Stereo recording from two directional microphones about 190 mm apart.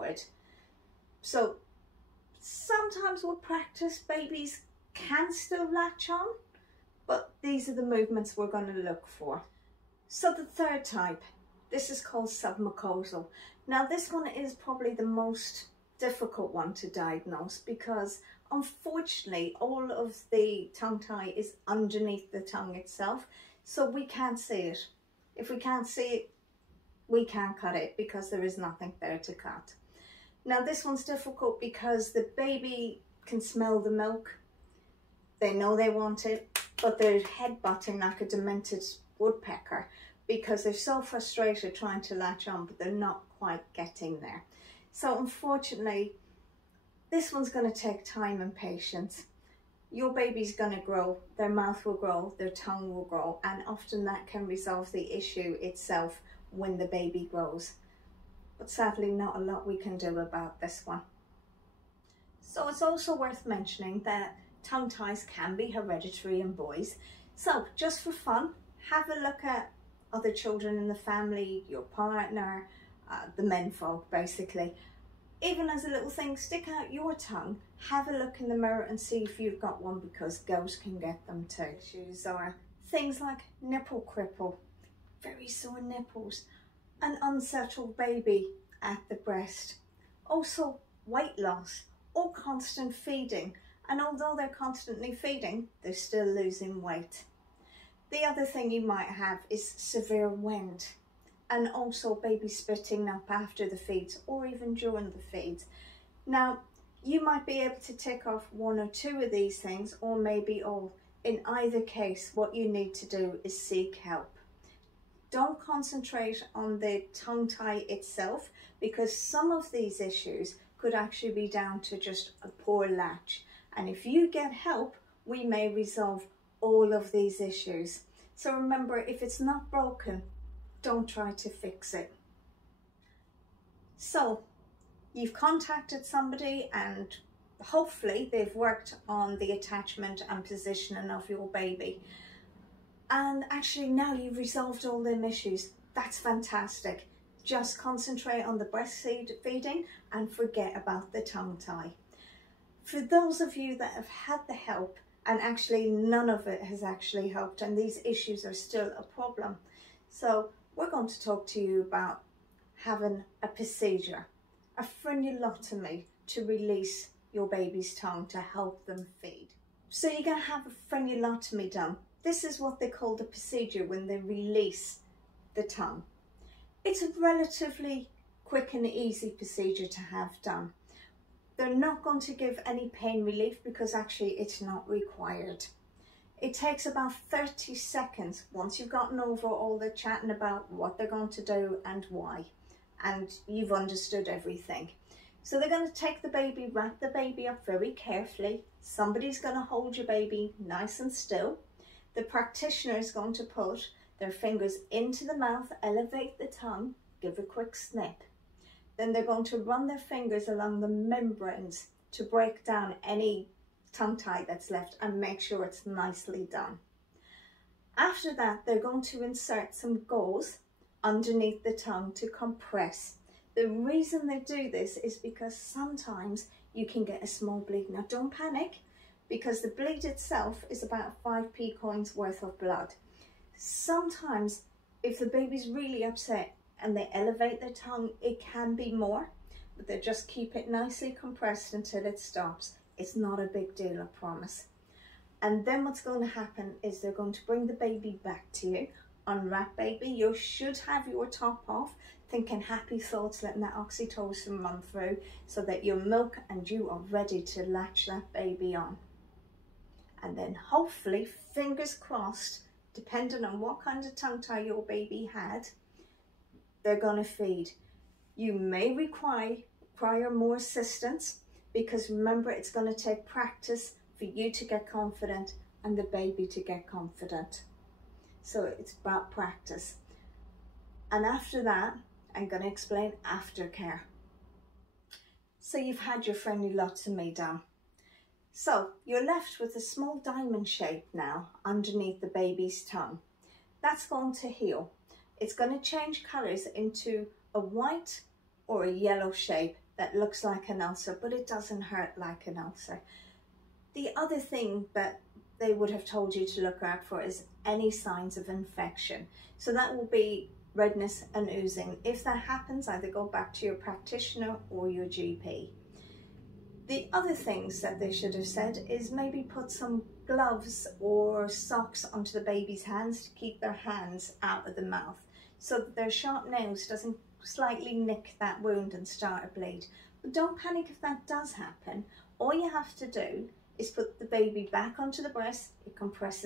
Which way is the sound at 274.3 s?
15° right (ahead or behind).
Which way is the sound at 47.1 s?
15° right (ahead or behind).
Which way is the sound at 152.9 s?
15° right (ahead or behind).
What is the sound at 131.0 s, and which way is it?
A woman's voice, 15° right (ahead or behind).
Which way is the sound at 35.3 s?
15° right (ahead or behind).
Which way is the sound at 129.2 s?
15° right (ahead or behind).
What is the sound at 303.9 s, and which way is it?
Speech, 15° right (ahead or behind).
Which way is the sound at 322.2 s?
15° right (ahead or behind).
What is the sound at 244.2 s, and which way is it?
Speech, 30° right (ahead or behind).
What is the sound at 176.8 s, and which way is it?
Speech, 15° right (ahead or behind).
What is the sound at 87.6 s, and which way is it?
Speech, 15° right (ahead or behind).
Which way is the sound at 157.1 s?
15° right (ahead or behind).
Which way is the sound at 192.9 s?
15° right (ahead or behind).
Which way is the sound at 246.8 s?
15° right (ahead or behind).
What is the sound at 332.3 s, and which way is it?
A woman's voice, 15° right (ahead or behind).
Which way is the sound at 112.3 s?
15° right (ahead or behind).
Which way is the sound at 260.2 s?
15° right (ahead or behind).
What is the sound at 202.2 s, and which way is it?
Speech, 15° right (ahead or behind).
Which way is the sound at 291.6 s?
15° right (ahead or behind).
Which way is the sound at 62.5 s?
15° right (ahead or behind).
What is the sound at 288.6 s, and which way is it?
A woman's voice, 15° right (ahead or behind).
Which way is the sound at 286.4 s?
15° right (ahead or behind).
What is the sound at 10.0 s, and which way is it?
A woman's voice, 15° right (ahead or behind).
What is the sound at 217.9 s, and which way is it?
Speech, 15° right (ahead or behind).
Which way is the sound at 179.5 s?
15° right (ahead or behind).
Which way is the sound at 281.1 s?
15° right (ahead or behind).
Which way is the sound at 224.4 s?
15° right (ahead or behind).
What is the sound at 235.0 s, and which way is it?
A woman's voice, 15° right (ahead or behind).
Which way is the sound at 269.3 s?
15° right (ahead or behind).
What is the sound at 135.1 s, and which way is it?
Speech, 15° right (ahead or behind).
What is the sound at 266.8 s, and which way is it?
Speech, 15° right (ahead or behind).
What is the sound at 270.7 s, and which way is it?
A woman's voice, 15° right (ahead or behind).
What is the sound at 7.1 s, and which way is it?
A woman's voice, 15° right (ahead or behind).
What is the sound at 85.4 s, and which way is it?
Speech, 15° right (ahead or behind).